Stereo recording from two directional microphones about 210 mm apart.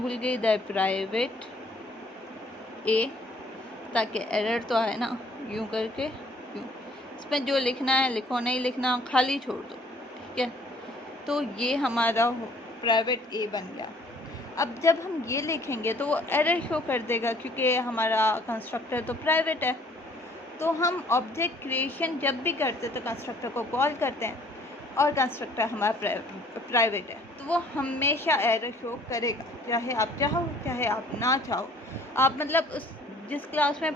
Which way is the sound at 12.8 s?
20° left (ahead or behind).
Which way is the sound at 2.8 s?
5° left (ahead or behind).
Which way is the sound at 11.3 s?
Centre (ahead or behind).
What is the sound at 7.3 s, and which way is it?
A woman's voice, centre (ahead or behind).